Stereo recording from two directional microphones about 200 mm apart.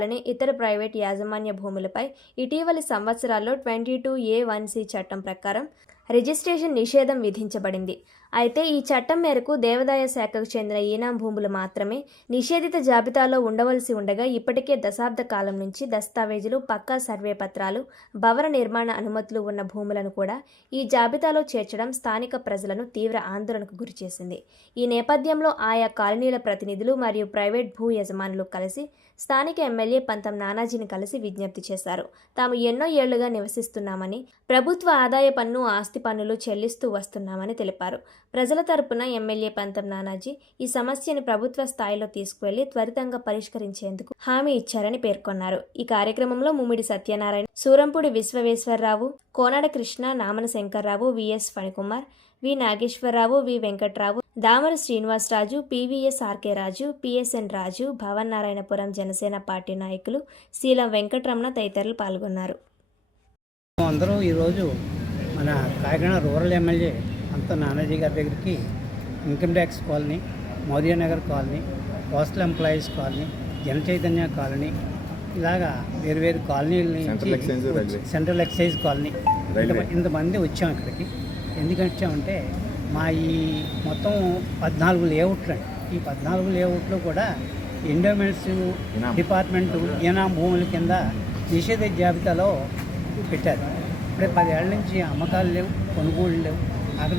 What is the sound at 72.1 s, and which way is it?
Speech, centre (ahead or behind).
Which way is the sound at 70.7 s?
Centre (ahead or behind).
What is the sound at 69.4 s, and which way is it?
Speech, centre (ahead or behind).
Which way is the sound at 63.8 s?
Centre (ahead or behind).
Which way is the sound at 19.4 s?
15° left (ahead or behind).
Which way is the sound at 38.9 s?
20° left (ahead or behind).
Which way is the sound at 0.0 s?
20° left (ahead or behind).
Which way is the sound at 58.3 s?
30° left (ahead or behind).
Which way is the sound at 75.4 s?
Centre (ahead or behind).